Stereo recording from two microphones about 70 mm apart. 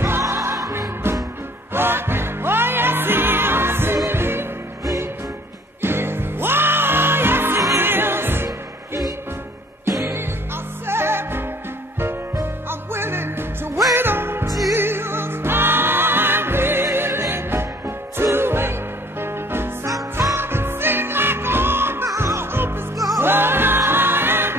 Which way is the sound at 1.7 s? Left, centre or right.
Right.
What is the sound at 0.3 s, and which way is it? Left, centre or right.
Music, right.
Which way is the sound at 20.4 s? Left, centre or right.
Right.